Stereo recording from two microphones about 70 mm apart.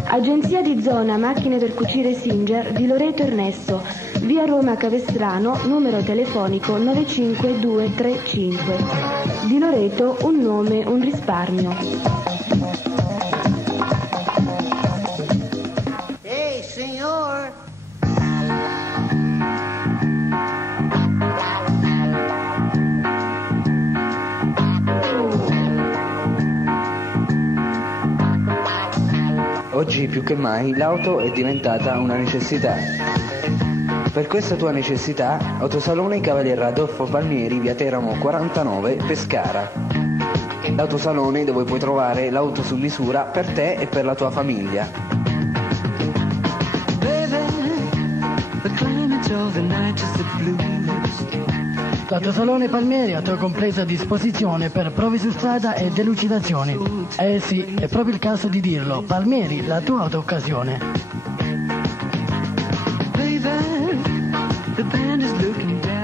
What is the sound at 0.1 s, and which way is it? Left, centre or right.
A woman's voice, right.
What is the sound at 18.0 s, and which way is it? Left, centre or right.
Music, right.